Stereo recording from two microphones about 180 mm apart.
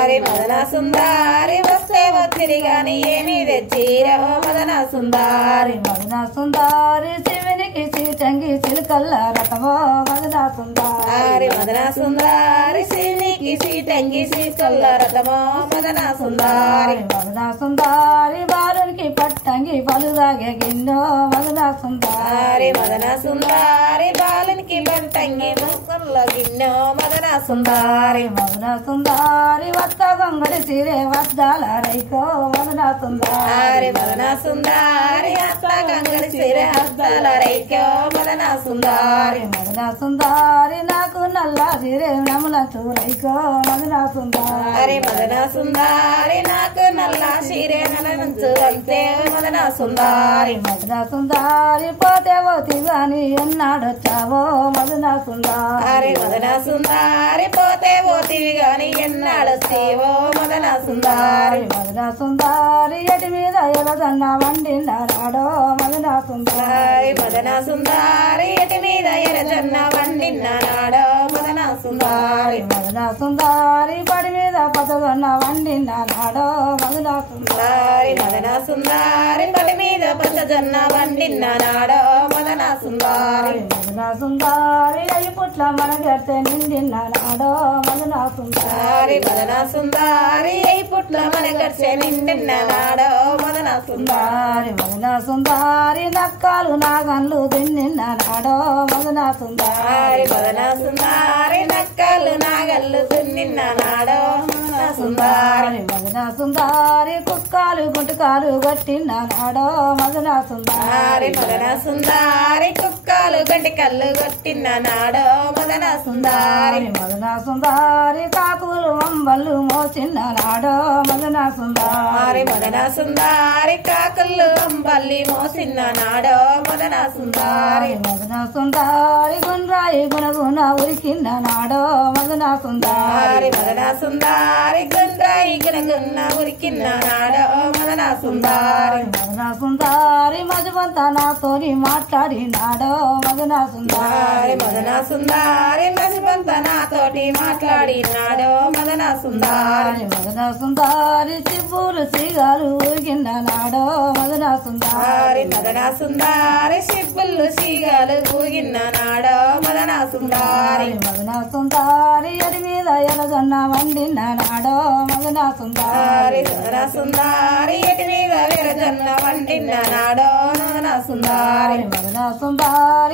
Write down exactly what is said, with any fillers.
మదన సుందారి వస్తే వచ్చిరి గాని ఏమి తెచ్చిరో మదన సుందారి మదన సుందారి శివునికి చీటంగి చిలుకల్ల రథమో మదన సుందారి మదన సుందారి శివునికి చీటంగి చిలుకల్ల రథమో మదన సుందారి మదన సుందారి బాలునికి పట్టంగి పలుదాగే గిన్నో మదన సుందారి మదన సుందారి బాలునికి పట్టంగి ముక్కల్ల గిన్నో మదన సుందారి మదన సుందారి వత్త గంగడి సిరే వద్దాల రైకో మదన సుందారి మదన సుందారి వత్త గంగడి సిరే వద్దాల రైకో మదన సుందారి మదన సుందారి నాకు నల్ల సిరే నముల రైకో మదన సుందారి మదన సుందారి నాకు నల్ల సిరే నలంచు అంతే మదన సుందారి మదన సుందారి పోతే పోతి గాని ఎన్నాడొచ్చావో మదన సుందారి మదన సుందారి పోతే పోతివి గాని ఎన్నాడొచ్చేవో మదన సుందారి మదన సుందారి ఎటి మీద ఎలదన్న వండినాడో మదన సుందారి మదన సుందారి ఎటి మీద ఎలదన్న వండినాడో మదన సుందారి మదన సుందారి పడి మీద పదవన్న వండినాడో మదన సుందారి మదన సుందారి పడి మీద పచ్చజొన్న వండినాడో మదన సుందారి మదన సుందారి అయ్యి పుట్ల మనగడితే నిండినాడో మదన సుందారి మదన సుందారి అయ్యి పుట్ల మనగడితే నిండినాడో మదన సుందారి మదన సుందారి నక్కలు నాగన్లు తిన్నినాడో మదన సుందారి మదన సుందారి నక్కలు నాగళ్ళు తిన్నినాడో మదన సుందారి మదన సుందారి కుక్కలు గుంటకాలు గట్టినాడో మదన సుందారి మదన సుందారి కుక్కలు గంటి కళ్ళు గట్టినాడో మదన సుందారి మదన సుందారి కాకులు అంబళ్ళు మోసినాడో మదన సుందారి మదన సుందారి కాకులు అంబల్లి మోసినాడో మదన సుందారి మదన సుందారి గుండ్రాయి గుణగుణ ఉరికినాడో మదన సుందారి మదన సుందారి గుండ్రాయి గుణగుణ ఉరికినాడో మదన సుందారి మదన సుందారి మధువంత నాతోని మాట్లాడినాడో మదన సుందారి మదన సుందారి మధువంత నాతోటి మాట్లాడినాడో మదన సుందారి మదన సుందారి శివులు శ్రీగాలు ఊగినాడో మదన సుందారి మదన సుందారి శివులు శ్రీగాలు ఊగినాడో మదన సుందారి మదన సుందారి ఎడి మీద ఎలదన్న వండినాడో మదన సుందారి మదన సుందారి ఎడి మీద ఎలదన్న వండినాడో మదన సుందారి మదన సుందారి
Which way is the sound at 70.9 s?
55° right (ahead or behind).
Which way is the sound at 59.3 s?
55° right (ahead or behind).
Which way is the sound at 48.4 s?
55° right (ahead or behind).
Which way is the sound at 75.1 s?
5° left (ahead or behind).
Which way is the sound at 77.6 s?
55° right (ahead or behind).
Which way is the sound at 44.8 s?
55° right (ahead or behind).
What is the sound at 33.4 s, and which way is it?
Speech, 55° right (ahead or behind).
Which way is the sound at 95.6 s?
5° left (ahead or behind).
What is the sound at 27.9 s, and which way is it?
Speech, 50° right (ahead or behind).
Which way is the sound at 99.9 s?
55° right (ahead or behind).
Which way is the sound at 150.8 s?
5° left (ahead or behind).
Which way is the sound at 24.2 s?
55° right (ahead or behind).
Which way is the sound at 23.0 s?
55° right (ahead or behind).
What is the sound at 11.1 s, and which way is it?
Hands, 55° right (ahead or behind).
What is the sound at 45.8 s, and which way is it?
Child singing, 55° right (ahead or behind).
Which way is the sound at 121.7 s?
60° right (ahead or behind).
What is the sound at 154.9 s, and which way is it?
Hands, 60° right (ahead or behind).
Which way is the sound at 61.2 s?
55° right (ahead or behind).